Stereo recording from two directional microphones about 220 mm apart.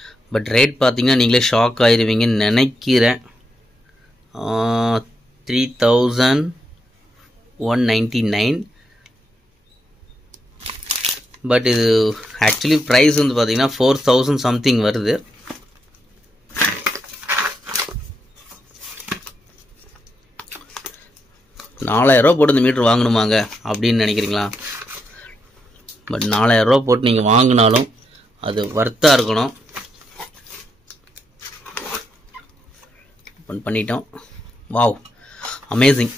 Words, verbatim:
But rate பார்த்தீங்கன்னா நீங்களே shock ஆயிடுவீங்கன்னு நினைக்கிறேன். Three thousand one ninety nine but இது ஆக்சுவலி ப்ரைஸ் வந்து பார்த்தீங்கன்னா ஃபோர் தௌசண்ட் சம்திங் வருது. நாலாயிரரூவா போட்டு இந்த மீட்ரு வாங்கணுமாங்க அப்படின்னு நினைக்கிறீங்களா? பட் நாலாயிரரூவா போட்டு நீங்கள் வாங்கினாலும் அது வர்த்தாக இருக்கணும். ஓப்பன் பண்ணிட்டோம். Wow, amazing.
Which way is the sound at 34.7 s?
5° left (ahead or behind).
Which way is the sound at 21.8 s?
10° left (ahead or behind).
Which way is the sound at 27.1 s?
30° right (ahead or behind).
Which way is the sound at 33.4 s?
5° left (ahead or behind).